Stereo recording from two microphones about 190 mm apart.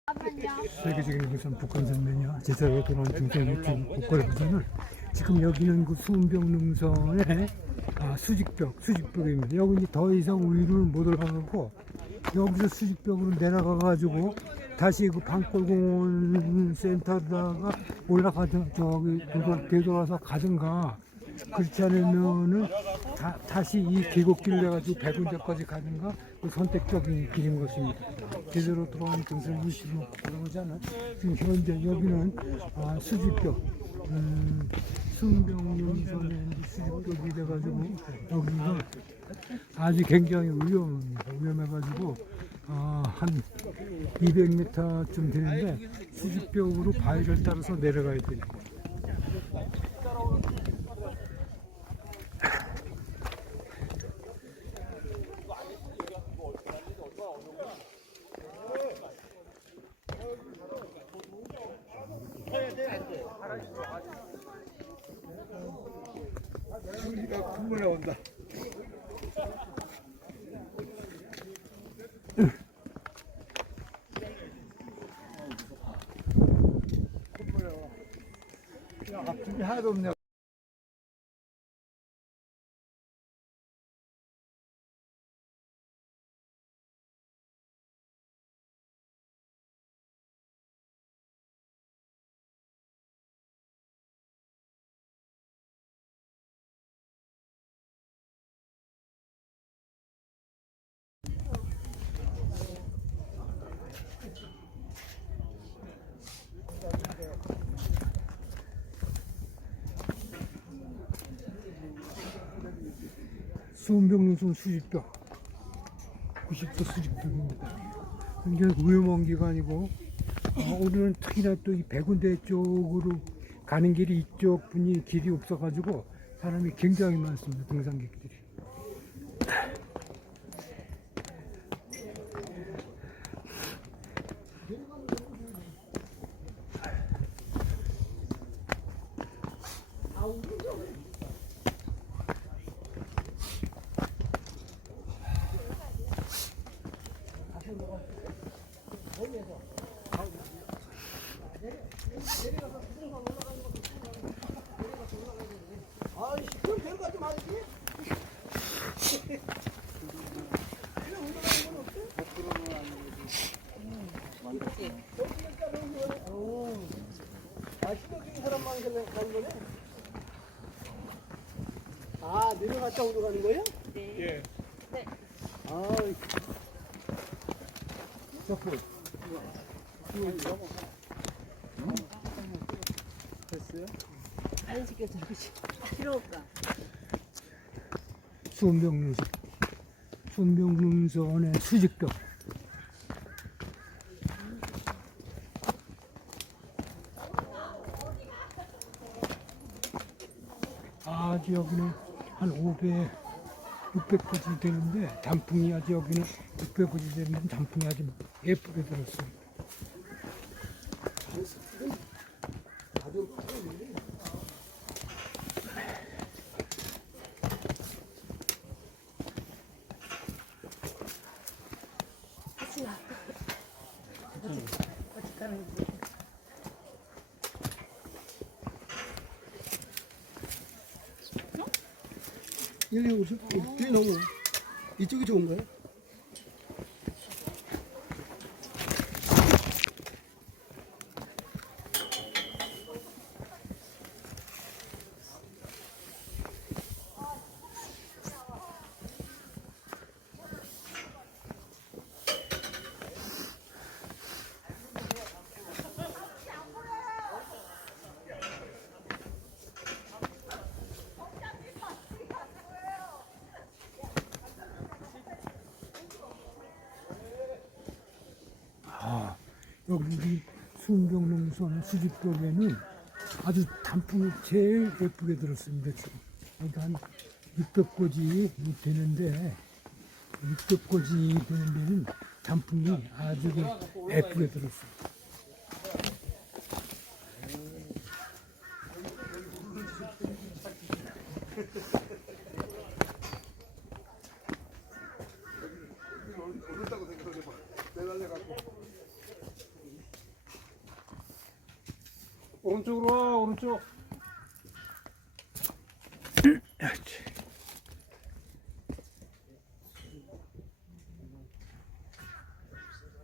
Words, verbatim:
세계적인 우선 북한 선면이야 제사로 돌아온 등산 국가를 지금 여기는 그 수은벽 능선의 아, 수직벽, 수직벽입니다. 여기 이제 더 이상 위로는 못 올라가고 여기서 수직벽으로 내려가가지고 다시 그 방골공원 센터다가 올라가서 저기 되돌아서 가든가 그렇지 않으면은 다, 다시 이 계곡길을 해가지고 백운대까지 가든가 그 선택적인 길인 것입니다. 제대로 들어온 등산 이십오 킬로미터는 지금 현재 여기는 아, 수직벽, 음, 수은벽능선에 수직벽이 돼가지고 여기가 아주 굉장히 위험합니다. 위험해가지고 아, 한 이백 미터쯤 되는데 수직벽으로 바위를 따라서 내려가야 됩니다. 소리가 국물에 온다. 야, 앞줄이 하나도 없네. 수은벽능선 수직벽 구십 도 수직벽입니다. 굉장히 위험한 기간이고 어, 오늘은 특히나 또 이 백운대 쪽으로 가는 길이 이쪽 분이 길이 없어가지고 사람이 굉장히 많습니다. 등산객들이. 아, 시도적인 사람만 가는 거네? 아, 내려갔다 오러가는 거예요? 네. 예. 네. 아, 저거. 됐어요? 사진 찍겠다. 필요없다. 순병능선. 순병능선의 수직벽. 아주 여기는 한 오백, 육백 포지 되는데 단풍이 아주 여기는 육백 포지 되는데 단풍이 아주 예쁘게 들었어요. 일리 오죠? 일리 넘어. 이쪽이 좋은 거예요? 여기 우리 순병능선 수직벽에는 아주 단풍이 제일 예쁘게 들었습니다. 여기 한 육백 고지 되는데 육백 고지 되는 데는 단풍이 아주 예쁘게 들었어요. 오른쪽으로 와, 오른쪽.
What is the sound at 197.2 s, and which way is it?
Walk, 25° left (ahead or behind).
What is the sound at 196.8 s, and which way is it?
Walk, 40° left (ahead or behind).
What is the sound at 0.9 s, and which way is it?
Speech, 5° left (ahead or behind).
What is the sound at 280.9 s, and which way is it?
Speech, 25° right (ahead or behind).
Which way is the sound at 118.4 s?
5° left (ahead or behind).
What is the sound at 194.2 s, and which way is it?
Run, 30° left (ahead or behind).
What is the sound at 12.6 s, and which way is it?
Speech, 20° left (ahead or behind).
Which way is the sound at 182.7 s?
15° left (ahead or behind).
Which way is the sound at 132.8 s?
10° left (ahead or behind).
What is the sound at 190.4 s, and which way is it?
Speech, 5° left (ahead or behind).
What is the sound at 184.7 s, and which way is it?
Speech, centre (ahead or behind).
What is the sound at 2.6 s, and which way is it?
Speech, 10° left (ahead or behind).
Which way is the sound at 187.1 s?
30° left (ahead or behind).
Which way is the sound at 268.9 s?
5° right (ahead or behind).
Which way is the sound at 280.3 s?
15° right (ahead or behind).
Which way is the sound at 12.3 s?
Centre (ahead or behind).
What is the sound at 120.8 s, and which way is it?
Speech, 10° left (ahead or behind).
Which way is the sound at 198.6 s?
35° left (ahead or behind).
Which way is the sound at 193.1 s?
5° left (ahead or behind).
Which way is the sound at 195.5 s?
25° left (ahead or behind).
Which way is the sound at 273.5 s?
20° right (ahead or behind).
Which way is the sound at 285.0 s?
20° right (ahead or behind).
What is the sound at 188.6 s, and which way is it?
Speech, 5° left (ahead or behind).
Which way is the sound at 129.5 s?
10° left (ahead or behind).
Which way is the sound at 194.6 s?
10° left (ahead or behind).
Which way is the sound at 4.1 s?
15° left (ahead or behind).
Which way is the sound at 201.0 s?
Centre (ahead or behind).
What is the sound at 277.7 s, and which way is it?
Speech, 20° right (ahead or behind).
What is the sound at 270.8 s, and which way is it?
Speech, 15° right (ahead or behind).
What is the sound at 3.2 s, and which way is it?
Speech, 50° right (ahead or behind).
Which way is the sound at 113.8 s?
10° left (ahead or behind).